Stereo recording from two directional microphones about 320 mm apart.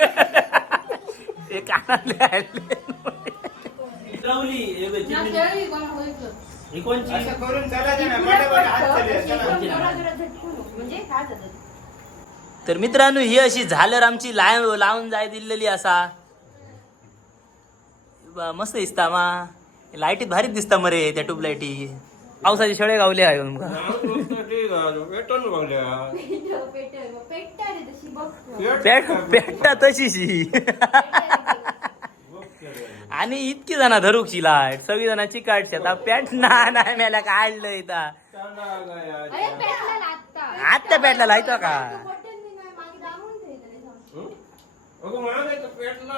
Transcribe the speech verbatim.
एक आणाले तर मित्रांनो ही अशी झालर आमची लाव लावून जाय दिलेली असा मस्त दिसता मा लाईटीत भारीच दिसता मरे त्या ट्यूबलाईटी पावसाचे शेळे गावले आहे पेटा तशीशी आणि इतकी जण धरूकची लाट सगळी जणांची काढशी आता पॅन्ट ना नाही मेला काढलं इथं आता पेटला लायतो का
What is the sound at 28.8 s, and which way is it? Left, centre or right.
A man's voice, centre.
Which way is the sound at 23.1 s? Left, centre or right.
Centre.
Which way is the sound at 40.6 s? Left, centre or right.
Centre.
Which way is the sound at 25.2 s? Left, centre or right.
Left.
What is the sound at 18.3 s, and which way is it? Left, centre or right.
A man's voice, centre.